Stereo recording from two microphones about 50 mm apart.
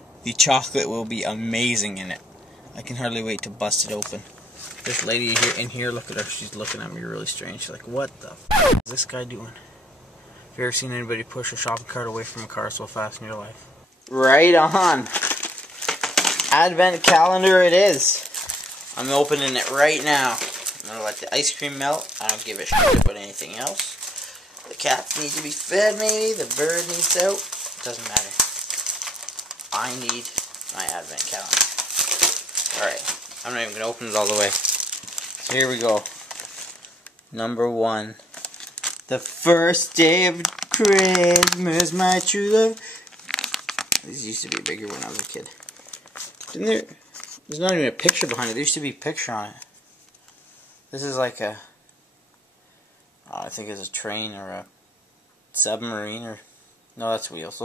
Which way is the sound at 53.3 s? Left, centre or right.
Left.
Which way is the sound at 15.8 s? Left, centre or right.
Centre.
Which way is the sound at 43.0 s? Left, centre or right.
Centre.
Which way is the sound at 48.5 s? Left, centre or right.
Centre.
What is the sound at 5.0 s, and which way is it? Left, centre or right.
Speech, left.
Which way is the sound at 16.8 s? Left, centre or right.
Centre.